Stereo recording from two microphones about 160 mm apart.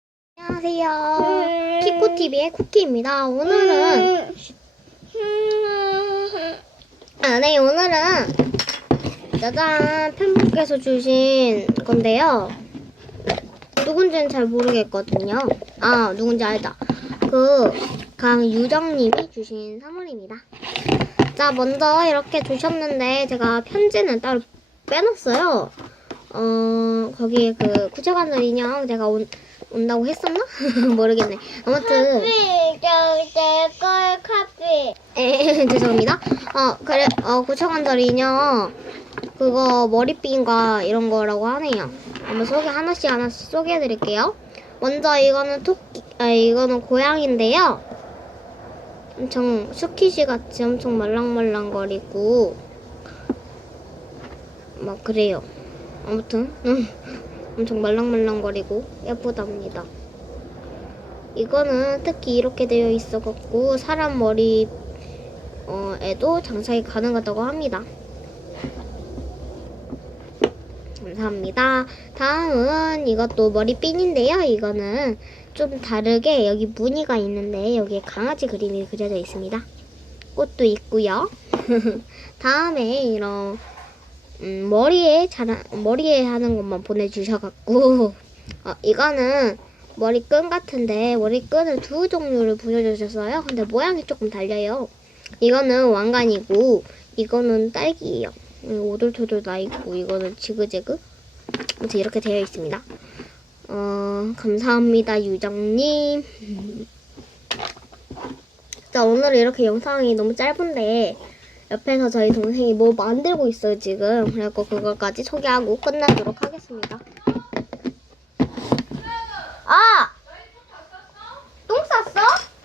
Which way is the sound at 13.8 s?
10° left (ahead or behind).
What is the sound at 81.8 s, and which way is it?
Speech, centre (ahead or behind).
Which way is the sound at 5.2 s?
35° right (ahead or behind).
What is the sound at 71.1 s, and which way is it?
A child's voice, centre (ahead or behind).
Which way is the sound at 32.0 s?
15° left (ahead or behind).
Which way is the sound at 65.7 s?
Centre (ahead or behind).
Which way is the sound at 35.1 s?
10° right (ahead or behind).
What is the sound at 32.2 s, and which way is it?
Child singing, 35° left (ahead or behind).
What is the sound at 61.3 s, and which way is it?
A child's voice, centre (ahead or behind).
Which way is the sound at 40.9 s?
Centre (ahead or behind).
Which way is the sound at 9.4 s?
5° left (ahead or behind).